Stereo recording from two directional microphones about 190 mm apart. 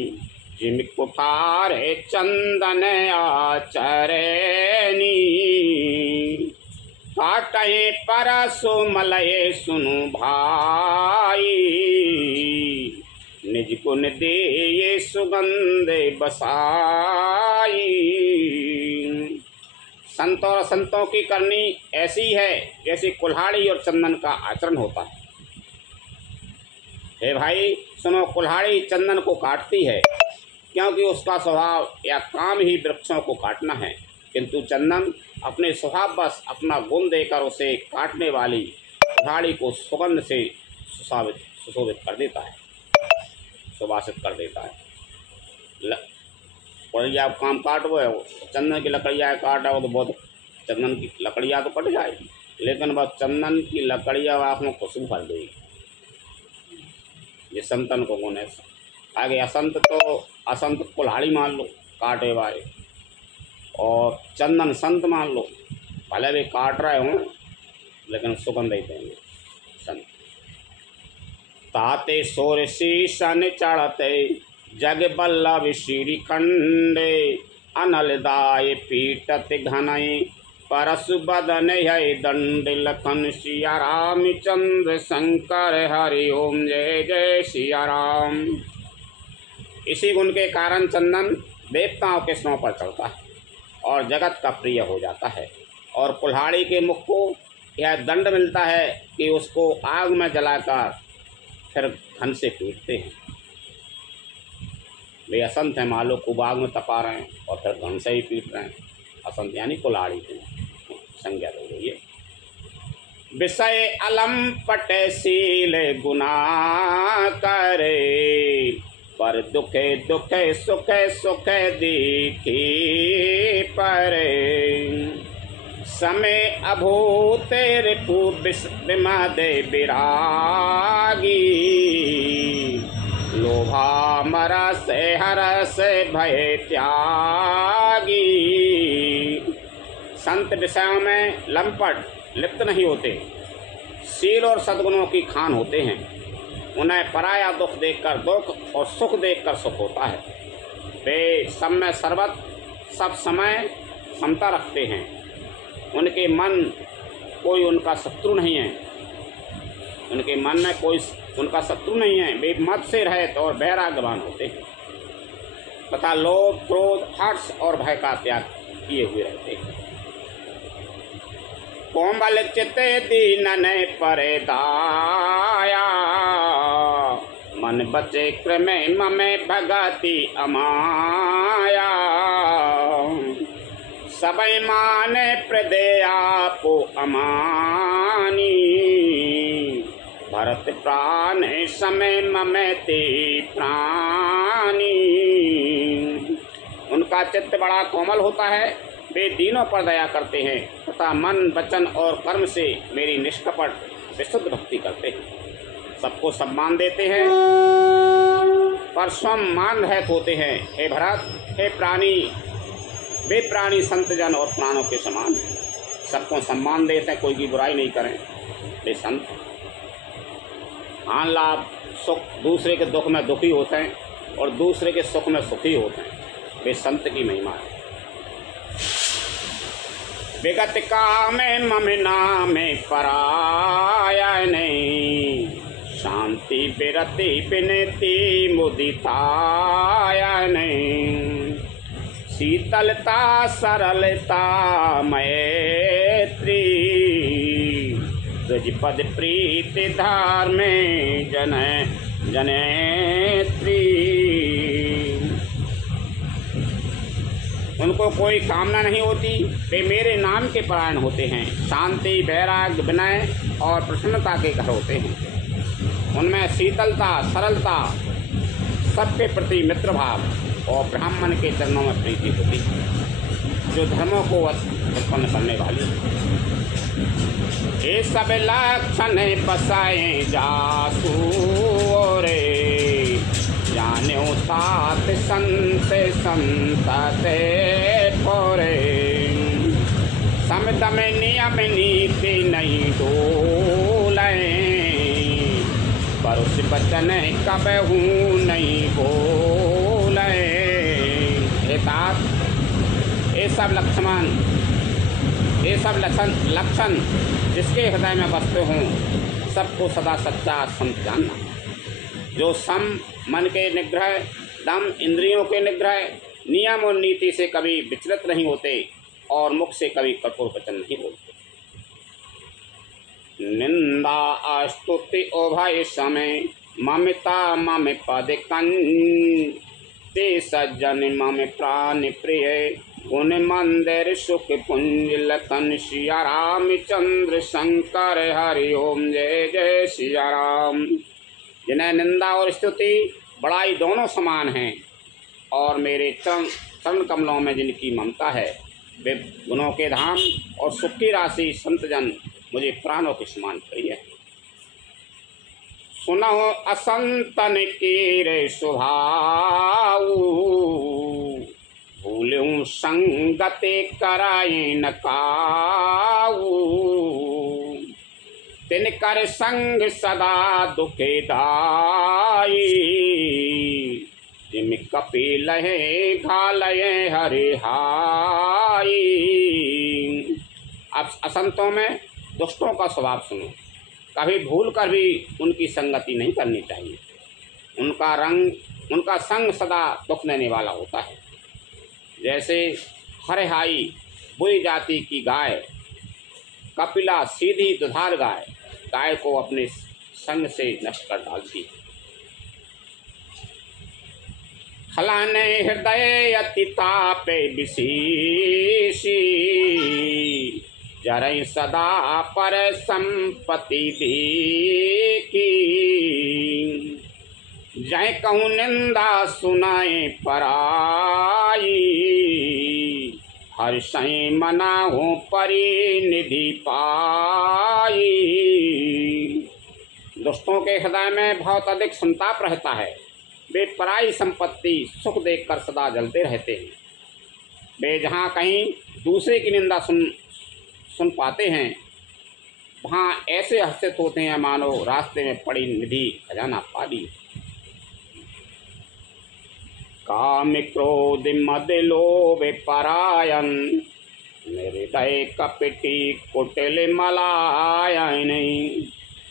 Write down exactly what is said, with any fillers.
जिनको पुकारे चंदन आचरेनी काटे परसो मलये सुनु भाई निज गुण दे ये सुगंध बसाई। संत और संतों की करनी ऐसी है जैसे कुल्हाड़ी और चंदन का आचरण होता है। हे भाई सुनो, कुल्हाड़ी चंदन को काटती है क्योंकि उसका स्वभाव या काम ही वृक्षों को काटना है, किंतु चंदन अपने स्वभाव बस अपना गुण देकर उसे काटने वाली कुल्हाड़ी को सुगंध से सुशोभित सुशोभित कर देता है, सुवासित कर देता है। कुल्हाड़ी आप काम काटो है, चंदन की लकड़ियाँ काटा तो बहुत चंदन की लकड़ियाँ तो कट जाएगी, लेकिन बस चंदन की लकड़ियाँ आँख में खुशबू भर देगी। ये संतन को गुण है। आगे असंत तो असंत कुल्हाड़ी मान लो काटे वाले, और चंदन संत मान लो, भले भी काट रहे हों लेकिन सुगंध ही देंगे संत। ताते सोर शीशन चढ़ते जग बल्लभ श्री खंडे अनलदाय पीटत घनय परशु बदन है दंड लखन सिया राम चंद्र शंकर हरि ओम जय जय सिया राम। इसी गुण के कारण चंदन देवताओं के स्नों पर चढ़ता है और जगत का प्रिय हो जाता है, और कुल्हाड़ी के मुख को यह दंड मिलता है कि उसको आग में जलाकर फिर घन से पीटते हैं। वे असंत हैं, मालो को आग में तपा रहे हैं और फिर घन से ही पीट रहे हैं। असंत यानी कुल्हाड़ी की संज्ञा हो गई है। विषय अलंपट शील गुना करे पर दुखे दुखे सुखे सुखे दिखी परे समय अभूत रिपु विमदे विरागी लोभा मरा से हर से भय त्यागी। संत विषयों में लंपट लिप्त नहीं होते, शील और सद्गुणों की खान होते हैं। उन्हें पराया दुख देखकर दुख और सुख देखकर सुख होता है। वे सब में सर्वत सब समय समता रखते हैं। उनके मन कोई उनका शत्रु नहीं है, उनके मन में कोई उनका शत्रु नहीं है। वे मत से रहित और वैराग्यवान होते हैं तथा लोभ क्रोध हर्ष और भय का त्याग किए हुए रहते हैं। कोमल चित्ते दीनन परे दाया मन बचे क्रमे ममे भगति अमाया सबई माने प्रदेया पो अमानी भरत प्राण समय ममते प्राणी। उनका चित्त बड़ा कोमल होता है, वे दीनों पर दया करते हैं तथा मन वचन और कर्म से मेरी निष्कपट विशुद्ध भक्ति करते हैं। सबको सम्मान देते हैं पर स्वयं मान रहित होते हैं। हे भरत, हे प्राणी, वे प्राणी संतजन और प्राणों के समान सबको सम्मान देते हैं, कोई की बुराई नहीं करें। वे संत हाँ लाभ सुख दूसरे के दुख में दुखी होते हैं और दूसरे के सुख में सुखी होते हैं। वे संत की महिमा है। विगत का मैं ममना में पराया नहीं, शांति बिरति बिनती मुदिताया नहीं। शीतलता सरलता मैत्री, तुझ पद प्रीति धार में जन जनेत्री। उनको कोई कामना नहीं होती, वे मेरे नाम के परायण होते हैं। शांति वैराग्य विनय और प्रसन्नता के घर होते हैं। उनमें शीतलता सरलता, सबके प्रति मित्र भाव और ब्राह्मण के चरणों में प्रीति होती है, जो धर्मों को उत्पन्न करने वाली। ये सब लक्षण बसाए जासू रे, जाने तात संत संतते फोरे। समदम नियम नीति नहीं डोले, परुष बचन कबहू नहीं बोले। हे तात, ये सब लक्ष्मण ये सब लक्षण लक्षण जिसके हृदय में बसते हों, सबको सदा सच्चा संत जानना। जो सम मन के निग्रह, दम इंद्रियों के निग्रह, नियम और नीति से कभी विचलित नहीं होते और मुख से कभी कठोर वचन नहीं बोलते। निंदा स्तुति उभय समय, ममता मम पद कंज। ते सज्जन मम प्राण प्रिय, उन मंदिर सुख पुंज। लखन सिया रामचंद्र शंकर हरि ओम जय जय सिया राम। जिन्हें निंदा और स्तुति बड़ाई दोनों समान हैं और मेरे चरण चरण कमलों में जिनकी ममता है, वे गुणों के धाम और सुख की राशि संतजन मुझे प्राणों के समान प्रिय है। सुनहो असंतन की रे स्वभाव, भूलूं संगति कराई न काऊ। तिनकर संग सदा दुखेदाई, जिम कपिल है घालये हरिहाई। अब असंतों में दुष्टों का स्वभाव सुनो, कभी भूल कर भी उनकी संगति नहीं करनी चाहिए। उनका रंग उनका संग सदा दुख देने वाला होता है। जैसे हरिहाई बुरी जाति की गाय, कपिला सीधी दुधार गाय, गाय को अपने संग से नष्ट कर डालती है। खलाने हृदय अति तापे विशेषी, जरई सदा पर संपत्ति देखी। जय कहूँ निंदा सुनाए पराई, हर सई मना हो परिनिधि पाई। दुष्टों के हृदय में बहुत अधिक संताप रहता है। वे पराई संपत्ति सुख देखकर सदा जलते रहते हैं। वे जहाँ कहीं दूसरे की निंदा सुन सुन पाते हैं, वहाँ ऐसे हर्षित होते हैं मानो रास्ते में पड़ी निधि खजाना पा ली। काम क्रोध मद लोभ परायण, हृदय कपटी कुटिल मलायन।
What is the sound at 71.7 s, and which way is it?
Mantra, 90° left.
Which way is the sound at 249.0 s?
90° left.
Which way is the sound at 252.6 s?
80° left.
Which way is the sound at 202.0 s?
90° left.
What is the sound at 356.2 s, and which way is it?
Speech, 80° left.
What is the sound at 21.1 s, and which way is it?
Speech, 90° left.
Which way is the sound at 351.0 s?
90° left.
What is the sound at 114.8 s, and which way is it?
Mantra, 90° left.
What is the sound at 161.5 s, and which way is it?
A man's voice, 90° left.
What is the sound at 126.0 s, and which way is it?
Mantra, 90° left.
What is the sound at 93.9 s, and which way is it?
A man's voice, 90° left.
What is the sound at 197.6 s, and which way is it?
A man's voice, 80° left.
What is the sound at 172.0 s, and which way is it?
A man's voice, 90° left.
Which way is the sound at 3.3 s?
90° left.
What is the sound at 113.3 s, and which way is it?
A man's voice, 90° left.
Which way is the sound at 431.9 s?
25° left (ahead or behind).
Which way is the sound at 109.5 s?
90° left.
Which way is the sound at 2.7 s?
25° left (ahead or behind).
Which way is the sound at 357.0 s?
90° left.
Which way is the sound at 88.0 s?
90° left.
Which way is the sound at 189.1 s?
90° left.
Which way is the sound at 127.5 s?
90° left.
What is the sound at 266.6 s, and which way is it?
A man's voice, 90° left.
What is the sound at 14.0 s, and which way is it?
Speech, 90° left.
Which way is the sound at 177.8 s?
90° left.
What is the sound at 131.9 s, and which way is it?
Music, 90° left.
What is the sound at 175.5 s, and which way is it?
Music, 85° left.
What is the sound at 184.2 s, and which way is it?
A man's voice, 90° left.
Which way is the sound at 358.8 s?
75° left (ahead or behind).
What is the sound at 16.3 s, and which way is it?
Mantra, 80° left.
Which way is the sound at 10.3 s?
85° left.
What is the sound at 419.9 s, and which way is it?
Mantra, 90° left.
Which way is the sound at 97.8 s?
90° left.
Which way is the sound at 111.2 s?
90° left.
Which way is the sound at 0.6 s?
90° left.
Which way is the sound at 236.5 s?
90° left.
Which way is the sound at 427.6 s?
25° left (ahead or behind).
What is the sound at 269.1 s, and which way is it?
A man's voice, 90° left.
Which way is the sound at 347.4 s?
90° left.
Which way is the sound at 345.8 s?
90° left.